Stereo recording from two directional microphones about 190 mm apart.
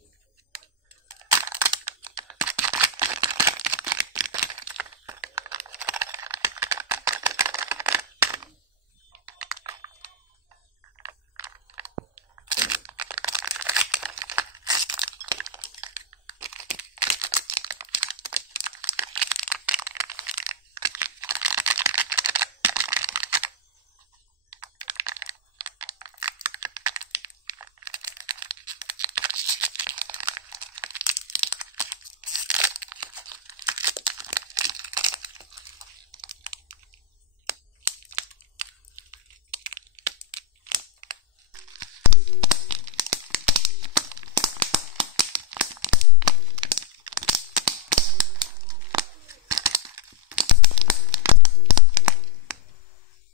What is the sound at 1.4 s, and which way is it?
Computer keyboard, 15° right (ahead or behind).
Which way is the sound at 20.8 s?
10° right (ahead or behind).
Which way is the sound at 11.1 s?
10° right (ahead or behind).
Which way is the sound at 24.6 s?
20° right (ahead or behind).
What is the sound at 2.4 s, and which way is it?
Single-lens reflex camera, 10° right (ahead or behind).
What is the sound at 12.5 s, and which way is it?
Computer keyboard, 10° right (ahead or behind).